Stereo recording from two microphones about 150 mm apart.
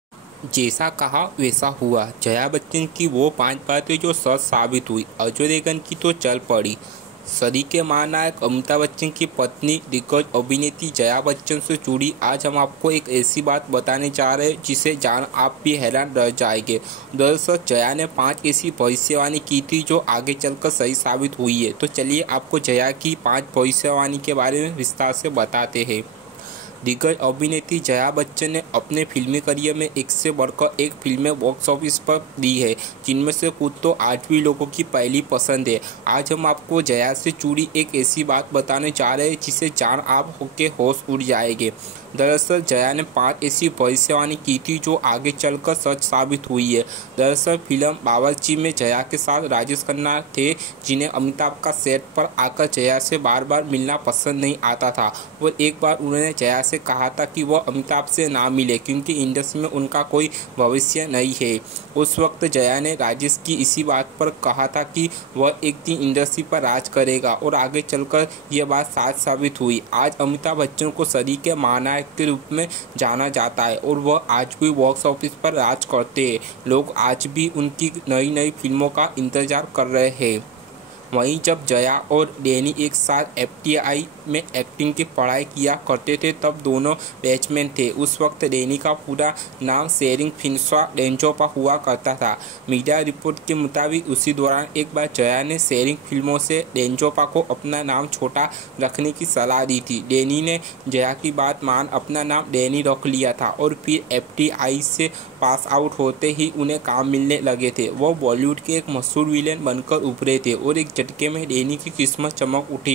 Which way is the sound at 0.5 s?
60° right (ahead or behind).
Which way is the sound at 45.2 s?
55° right (ahead or behind).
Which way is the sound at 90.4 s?
50° right (ahead or behind).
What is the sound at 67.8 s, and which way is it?
Speech, 55° right (ahead or behind).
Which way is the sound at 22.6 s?
65° right (ahead or behind).